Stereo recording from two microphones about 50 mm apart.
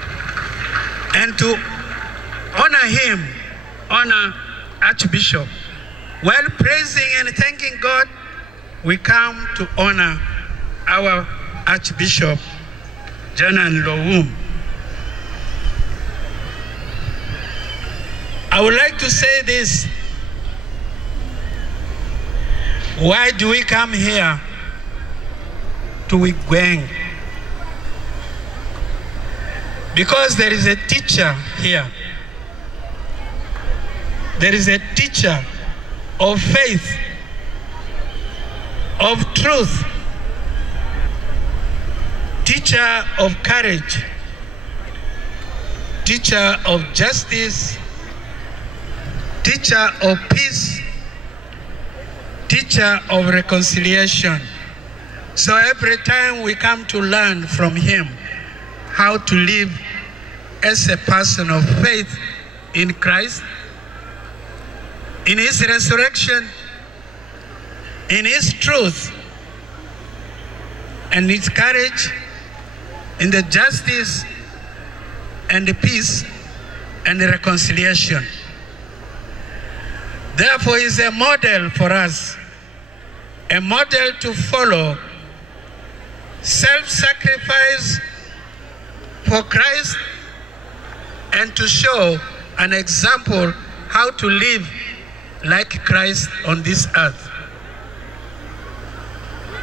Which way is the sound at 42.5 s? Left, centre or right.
Centre.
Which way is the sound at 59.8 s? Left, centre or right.
Centre.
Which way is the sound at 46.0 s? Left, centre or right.
Centre.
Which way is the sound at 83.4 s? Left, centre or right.
Centre.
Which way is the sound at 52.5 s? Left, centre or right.
Centre.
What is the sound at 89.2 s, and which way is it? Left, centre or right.
A man's voice, centre.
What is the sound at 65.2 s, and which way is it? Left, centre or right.
A man's voice, centre.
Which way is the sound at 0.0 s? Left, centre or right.
Centre.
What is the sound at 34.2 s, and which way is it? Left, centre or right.
A man's voice, centre.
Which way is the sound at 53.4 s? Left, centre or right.
Centre.